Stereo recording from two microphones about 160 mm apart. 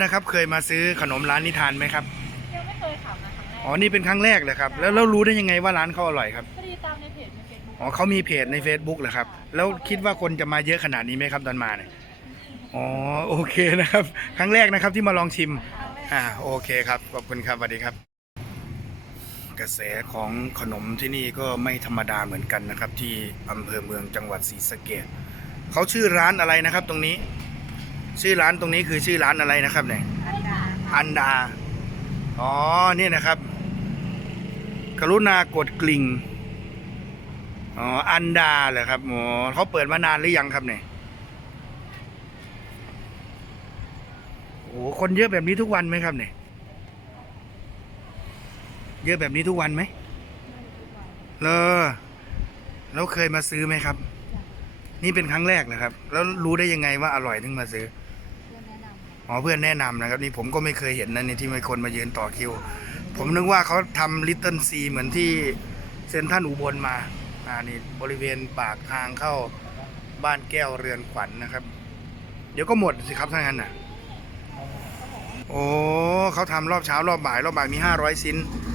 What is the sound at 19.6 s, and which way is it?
Speech, centre (ahead or behind).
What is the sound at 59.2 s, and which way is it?
A man's voice, 10° left (ahead or behind).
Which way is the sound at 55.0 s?
15° left (ahead or behind).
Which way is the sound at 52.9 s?
5° left (ahead or behind).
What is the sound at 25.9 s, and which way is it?
Speech, 10° left (ahead or behind).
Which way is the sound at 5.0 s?
10° left (ahead or behind).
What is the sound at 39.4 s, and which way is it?
Speech, centre (ahead or behind).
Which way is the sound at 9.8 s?
25° left (ahead or behind).